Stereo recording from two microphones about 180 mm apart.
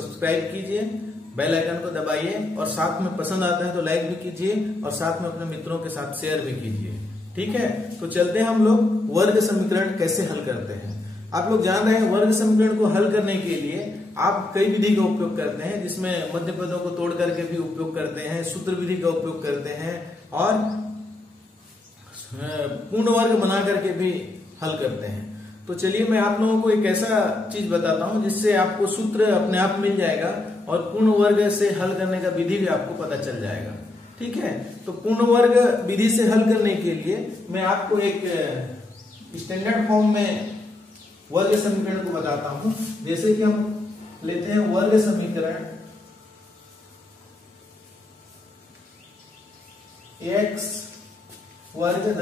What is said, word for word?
Subscribe कीजिए, bell icon को दबाइए और साथ में पसंद आता है तो लाइक भी कीजिए और साथ में अपने मित्रों के साथ शेयर भी कीजिए। ठीक है, तो चलते हैं हम लोग वर्ग समीकरण कैसे हल करते हैं। आप लोग जान रहे हैं वर्ग समीकरण को हल करने के लिए आप कई विधि का उपयोग करते हैं, जिसमें मध्य पदों को तोड़ करके भी उपयोग करते हैं, सूत्र विधि का उपयोग करते हैं और पूर्ण वर्ग बना करके भी हल करते हैं। तो चलिए मैं आप लोगों को एक ऐसा चीज बताता हूं जिससे आपको सूत्र अपने आप मिल जाएगा और पूर्ण वर्ग से हल करने का विधि भी आपको पता चल जाएगा। ठीक है, तो पूर्ण वर्ग विधि से हल करने के लिए मैं आपको एक स्टैंडर्ड फॉर्म में वर्ग समीकरण को बताता हूं। जैसे कि हम लेते हैं वर्ग समीकरण एक्स वर्ग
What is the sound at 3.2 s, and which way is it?
A man's voice, 10° right (ahead or behind).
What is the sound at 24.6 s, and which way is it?
A man's voice, 20° right (ahead or behind).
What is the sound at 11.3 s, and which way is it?
A man's voice, 20° right (ahead or behind).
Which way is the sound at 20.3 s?
15° right (ahead or behind).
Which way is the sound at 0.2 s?
10° right (ahead or behind).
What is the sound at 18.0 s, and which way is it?
A man's voice, 10° right (ahead or behind).